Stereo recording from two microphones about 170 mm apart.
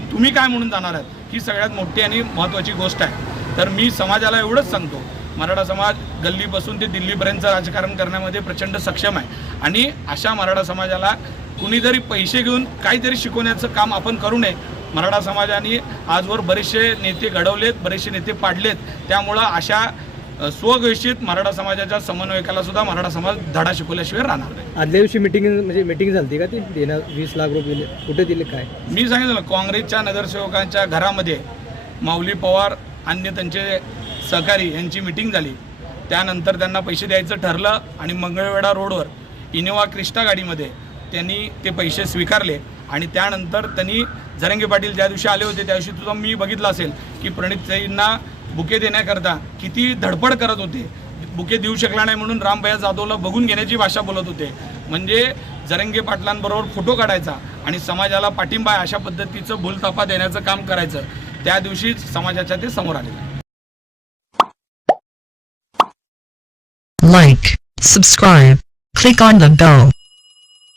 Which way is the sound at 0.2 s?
15° left (ahead or behind).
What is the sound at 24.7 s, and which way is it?
Speech, 55° left (ahead or behind).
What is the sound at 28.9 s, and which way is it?
A man's voice, 15° left (ahead or behind).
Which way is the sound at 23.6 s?
15° left (ahead or behind).